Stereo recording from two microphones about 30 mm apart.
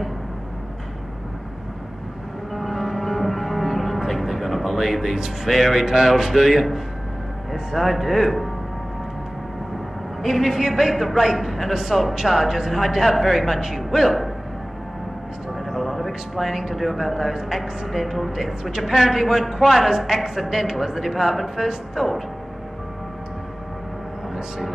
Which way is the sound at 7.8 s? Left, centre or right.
Centre.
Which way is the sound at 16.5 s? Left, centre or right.
Centre.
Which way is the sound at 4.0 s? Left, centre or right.
Centre.